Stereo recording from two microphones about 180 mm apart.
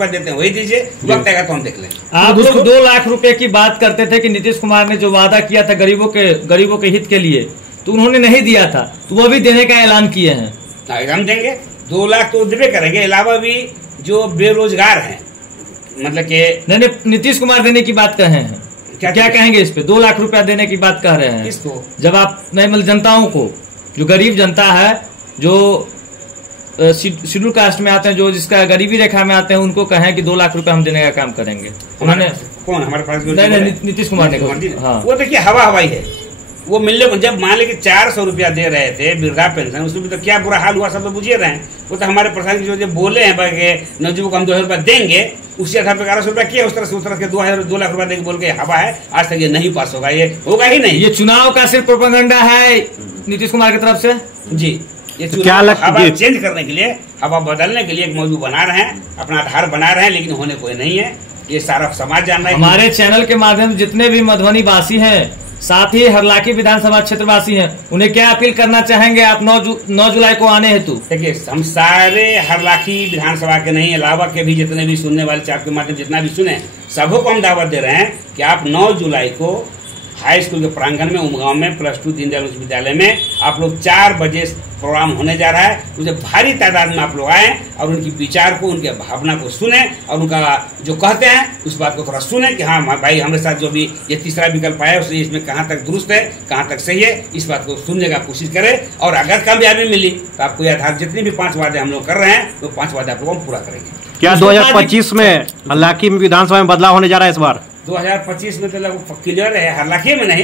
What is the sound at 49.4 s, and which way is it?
A man's voice, 5° right (ahead or behind).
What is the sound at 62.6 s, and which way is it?
A man's voice, 55° left (ahead or behind).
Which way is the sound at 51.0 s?
65° left (ahead or behind).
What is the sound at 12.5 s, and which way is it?
A man's voice, centre (ahead or behind).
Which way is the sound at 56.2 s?
Centre (ahead or behind).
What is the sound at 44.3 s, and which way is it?
A man's voice, 5° right (ahead or behind).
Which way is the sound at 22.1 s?
65° left (ahead or behind).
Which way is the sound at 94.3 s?
Centre (ahead or behind).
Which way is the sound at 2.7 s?
55° left (ahead or behind).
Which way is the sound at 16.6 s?
65° left (ahead or behind).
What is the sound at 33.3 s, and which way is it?
A man's voice, 60° left (ahead or behind).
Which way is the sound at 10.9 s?
5° right (ahead or behind).